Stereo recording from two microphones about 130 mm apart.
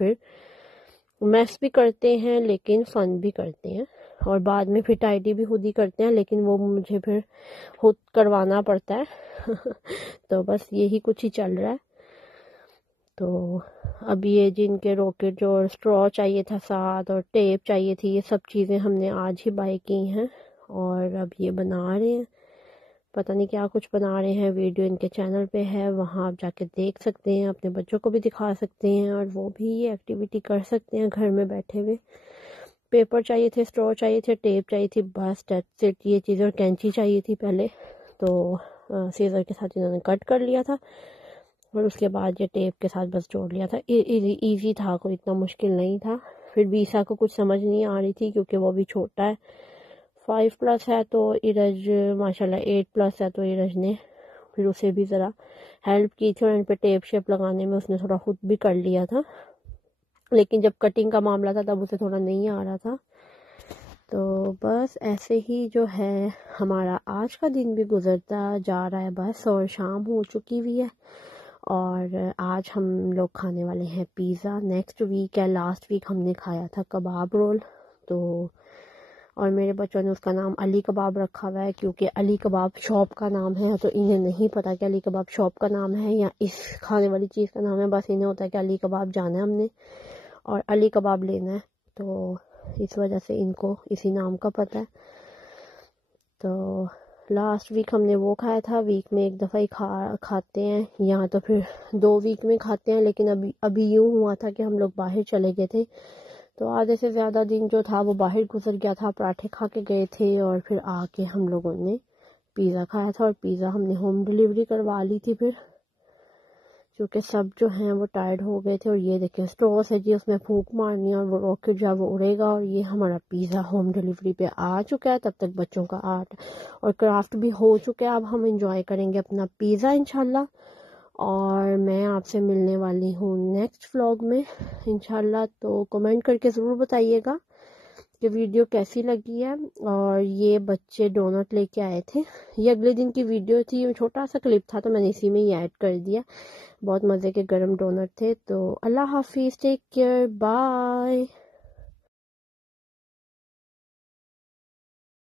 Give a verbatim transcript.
फिर मैस भी करते हैं लेकिन फ़न भी करते हैं, और बाद में फिर टाइडी भी खुद ही करते हैं, लेकिन वो मुझे फिर खुद करवाना पड़ता है तो बस यही कुछ ही चल रहा है। तो अब ये जिनके रॉकेट और स्ट्रॉ चाहिए था साथ और टेप चाहिए थी, ये सब चीज़ें हमने आज ही बाय की हैं और अब ये बना रहे हैं। पता नहीं क्या कुछ बना रहे हैं, वीडियो इनके चैनल पे है, वहाँ आप जाके देख सकते हैं, अपने बच्चों को भी दिखा सकते हैं और वो भी ये एक्टिविटी कर सकते हैं घर में बैठे हुए। पेपर चाहिए थे, स्ट्रॉ चाहिए थे, टेप चाहिए थी, बस दैट्स इट, ये चीज़, और कैंची चाहिए थी पहले, तो सीजर के साथ इन्होंने कट कर लिया था और उसके बाद ये टेप के साथ बस जोड़ लिया था। ईजी था, कोई इतना मुश्किल नहीं था। फिर बीसा को कुछ समझ नहीं आ रही थी क्योंकि वो भी छोटा है, फाइव प्लस है, तो इरज माशाल्लाह एट प्लस है, तो इरज ने फिर उसे भी ज़रा हेल्प की थी और इन पर टेप शेप लगाने में उसने थोड़ा खुद भी कर लिया था, लेकिन जब कटिंग का मामला था तब उसे थोड़ा नहीं आ रहा था। तो बस ऐसे ही जो है हमारा आज का दिन भी गुजरता जा रहा है बस, और शाम हो चुकी हुई है और आज हम लोग खाने वाले हैं पिज़्ज़ा। नेक्स्ट वीक है, लास्ट वीक हमने खाया था कबाब रोल, तो और मेरे बच्चों ने उसका नाम अली कबाब रखा हुआ है क्योंकि अली कबाब शॉप का नाम है, तो इन्हें नहीं पता कि अली कबाब शॉप का नाम है या इस खाने वाली चीज़ का नाम है, बस इन्हें होता है कि अली कबाब जाना है हमने और अली कबाब लेना है, तो इस वजह से इनको इसी नाम का पता है। तो लास्ट वीक हमने वो खाया था, वीक में एक दफ़ा ही खा खाते हैं, यहाँ तो फिर दो वीक में खाते हैं, लेकिन अभी अभी यूँ हुआ था कि हम लोग बाहर चले गए थे, तो आधे से ज़्यादा दिन जो था वो बाहर गुजर गया था, पराठे खा के गए थे और फिर आके हम लोगों ने पिज़्ज़ा खाया था और पिज़्ज़ा हमने होम डिलीवरी करवा ली थी फिर, क्योंकि सब जो हैं वो टायर्ड हो गए थे। और ये देखिए स्ट्रॉ है जी, उसमें फूंक मारनी और वो रॉकेट जो वो उड़ेगा, और ये हमारा पिज़्ज़ा होम डिलीवरी पे आ चुका है। तब तक बच्चों का आर्ट और क्राफ्ट भी हो चुका है, अब हम इंजॉय करेंगे अपना पिज़्ज़ा इंशाल्लाह, और मैं आपसे मिलने वाली हूँ नेक्स्ट व्लॉग में इंशाल्लाह। तो कमेंट करके ज़रूर बताइएगा कि वीडियो कैसी लगी है। और ये बच्चे डोनट लेके आए थे, ये अगले दिन की वीडियो थी, छोटा सा क्लिप था तो मैंने इसी में ही ऐड कर दिया, बहुत मज़े के गरम डोनट थे। तो अल्लाह हाफिज़, टेक केयर, बाय।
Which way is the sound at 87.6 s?
25° right (ahead or behind).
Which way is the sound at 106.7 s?
35° right (ahead or behind).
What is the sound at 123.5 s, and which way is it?
A woman's voice, 15° right (ahead or behind).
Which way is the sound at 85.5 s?
Centre (ahead or behind).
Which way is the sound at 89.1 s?
30° right (ahead or behind).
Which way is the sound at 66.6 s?
10° right (ahead or behind).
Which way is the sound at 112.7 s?
30° right (ahead or behind).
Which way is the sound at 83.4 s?
30° right (ahead or behind).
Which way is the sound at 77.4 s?
20° right (ahead or behind).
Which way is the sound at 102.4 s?
35° right (ahead or behind).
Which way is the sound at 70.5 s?
30° right (ahead or behind).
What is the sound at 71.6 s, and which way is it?
Speech, 10° right (ahead or behind).